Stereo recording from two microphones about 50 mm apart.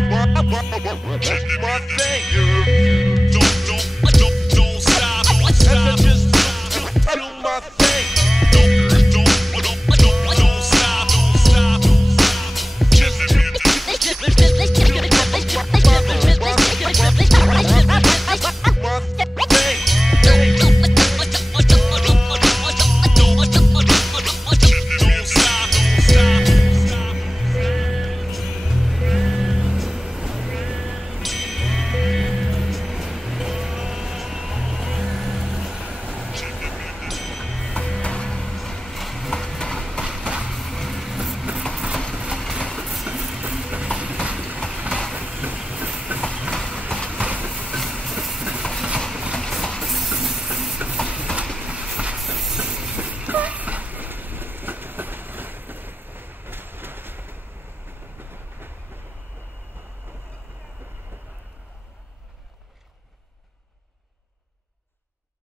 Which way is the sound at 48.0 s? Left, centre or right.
Centre.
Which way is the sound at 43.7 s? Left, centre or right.
Centre.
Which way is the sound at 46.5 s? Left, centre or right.
Centre.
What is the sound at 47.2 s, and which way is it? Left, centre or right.
Train, right.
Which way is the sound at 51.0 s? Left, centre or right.
Centre.